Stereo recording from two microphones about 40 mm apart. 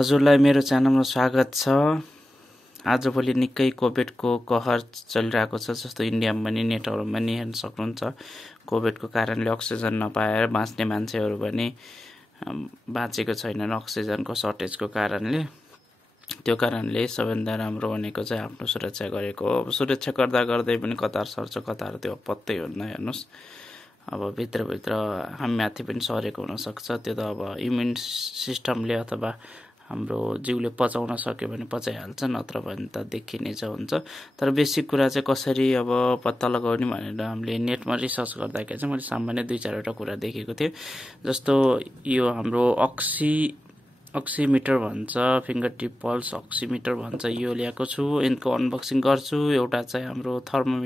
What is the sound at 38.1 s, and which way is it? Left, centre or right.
Speech, right.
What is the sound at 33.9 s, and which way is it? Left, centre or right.
Speech, centre.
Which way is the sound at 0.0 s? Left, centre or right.
Centre.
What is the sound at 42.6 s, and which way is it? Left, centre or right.
Speech, right.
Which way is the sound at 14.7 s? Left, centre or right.
Right.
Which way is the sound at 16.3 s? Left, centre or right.
Centre.